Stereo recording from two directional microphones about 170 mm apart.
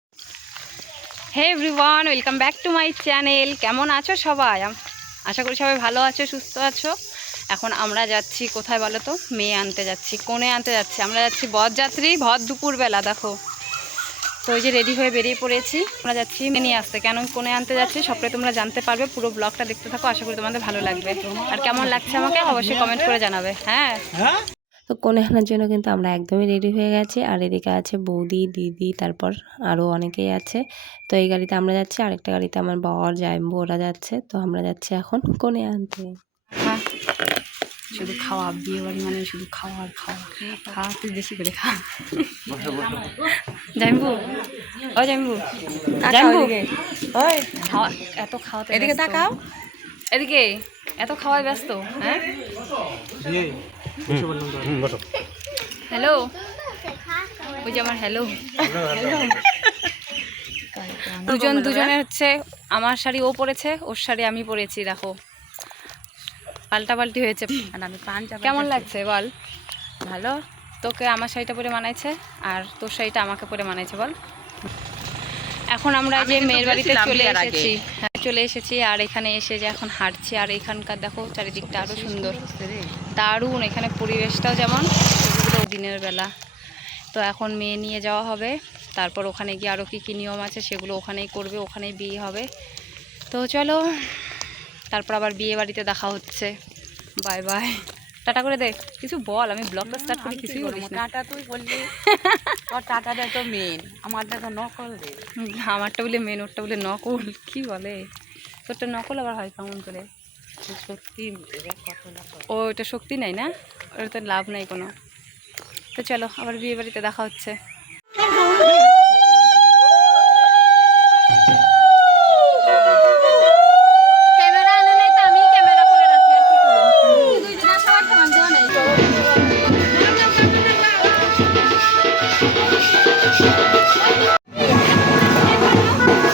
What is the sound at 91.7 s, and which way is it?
Speech, 10° left (ahead or behind).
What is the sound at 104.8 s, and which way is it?
Speech, centre (ahead or behind).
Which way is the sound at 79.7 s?
Centre (ahead or behind).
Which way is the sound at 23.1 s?
10° left (ahead or behind).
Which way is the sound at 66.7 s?
5° right (ahead or behind).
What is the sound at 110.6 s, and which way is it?
Speech, 10° right (ahead or behind).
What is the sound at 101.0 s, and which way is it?
Speech, 15° left (ahead or behind).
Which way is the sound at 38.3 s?
25° right (ahead or behind).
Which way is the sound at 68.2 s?
Centre (ahead or behind).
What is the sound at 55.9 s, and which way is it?
Speech, 5° right (ahead or behind).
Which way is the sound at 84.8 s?
35° left (ahead or behind).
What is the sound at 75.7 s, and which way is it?
Speech, 5° left (ahead or behind).